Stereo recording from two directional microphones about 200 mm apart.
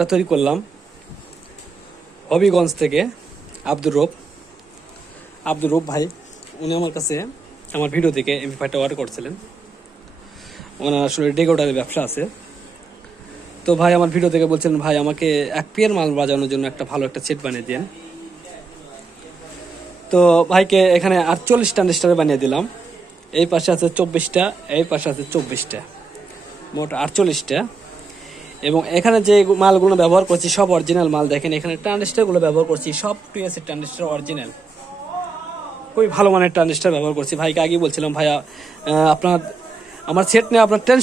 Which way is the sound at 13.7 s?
Centre (ahead or behind).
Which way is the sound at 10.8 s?
Centre (ahead or behind).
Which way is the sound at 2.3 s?
Centre (ahead or behind).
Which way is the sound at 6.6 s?
30° left (ahead or behind).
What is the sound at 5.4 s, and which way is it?
A man's voice, 10° left (ahead or behind).